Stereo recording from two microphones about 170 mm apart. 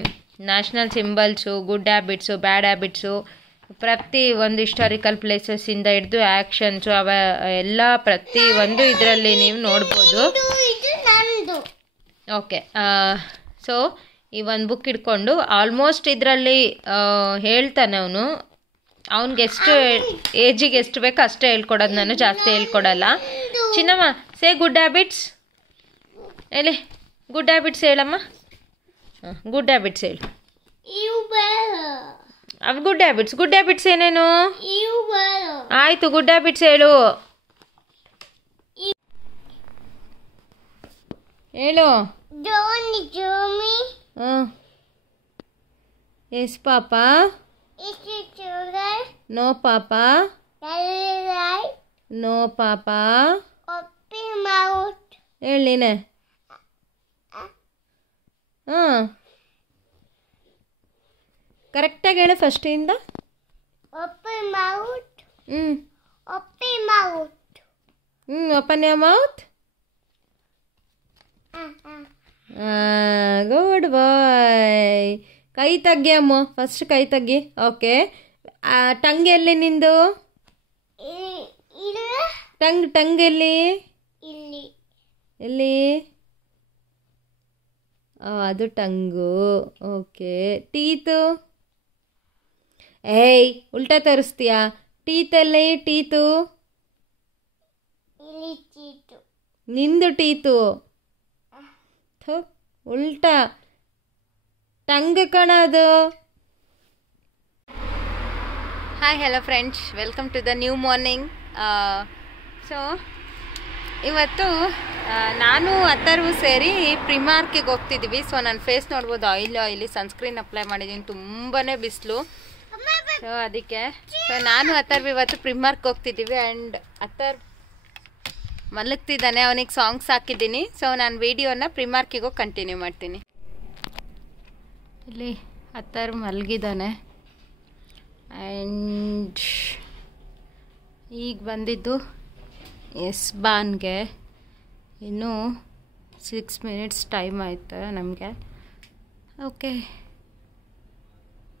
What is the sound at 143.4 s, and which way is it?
A woman's voice, centre (ahead or behind).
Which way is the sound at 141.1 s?
Centre (ahead or behind).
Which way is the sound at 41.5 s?
45° right (ahead or behind).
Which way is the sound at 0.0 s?
Centre (ahead or behind).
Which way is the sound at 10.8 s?
45° left (ahead or behind).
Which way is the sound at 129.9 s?
Centre (ahead or behind).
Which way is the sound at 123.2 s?
10° left (ahead or behind).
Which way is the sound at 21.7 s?
Centre (ahead or behind).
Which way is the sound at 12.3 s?
Centre (ahead or behind).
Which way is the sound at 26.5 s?
5° left (ahead or behind).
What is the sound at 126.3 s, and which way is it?
Speech, 25° right (ahead or behind).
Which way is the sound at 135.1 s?
5° left (ahead or behind).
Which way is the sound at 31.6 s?
5° left (ahead or behind).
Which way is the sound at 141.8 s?
15° left (ahead or behind).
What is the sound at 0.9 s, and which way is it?
A woman's voice, centre (ahead or behind).